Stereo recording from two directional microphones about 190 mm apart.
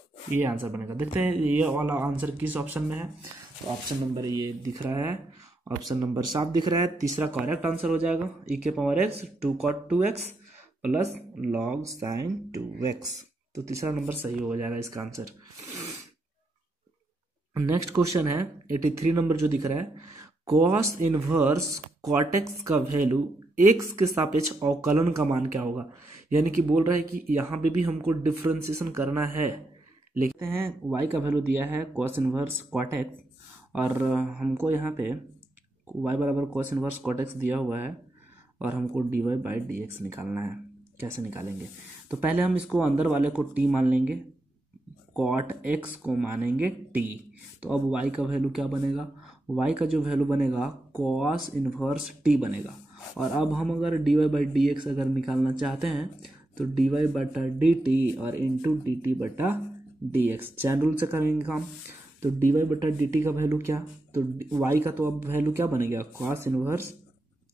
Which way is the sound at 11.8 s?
15° right (ahead or behind).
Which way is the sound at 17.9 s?
15° right (ahead or behind).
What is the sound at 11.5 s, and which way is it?
Speech, 5° right (ahead or behind).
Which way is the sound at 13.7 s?
15° right (ahead or behind).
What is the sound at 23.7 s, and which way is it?
Speech, 15° right (ahead or behind).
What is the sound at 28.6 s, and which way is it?
Speech, 15° right (ahead or behind).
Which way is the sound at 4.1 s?
20° right (ahead or behind).